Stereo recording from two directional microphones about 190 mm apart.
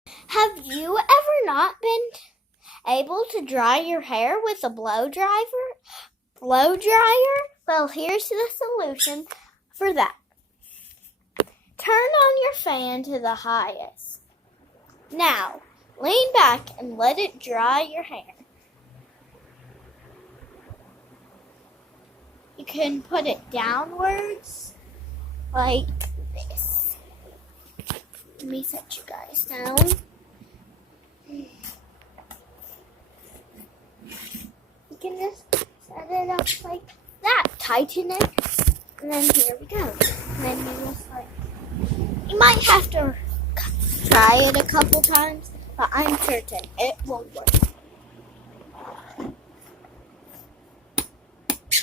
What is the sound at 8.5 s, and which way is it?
Speech, 25° left (ahead or behind).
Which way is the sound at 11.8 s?
15° left (ahead or behind).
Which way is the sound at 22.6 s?
Centre (ahead or behind).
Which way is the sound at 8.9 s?
5° left (ahead or behind).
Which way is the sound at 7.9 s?
Centre (ahead or behind).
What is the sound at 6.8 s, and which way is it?
A child's voice, 10° right (ahead or behind).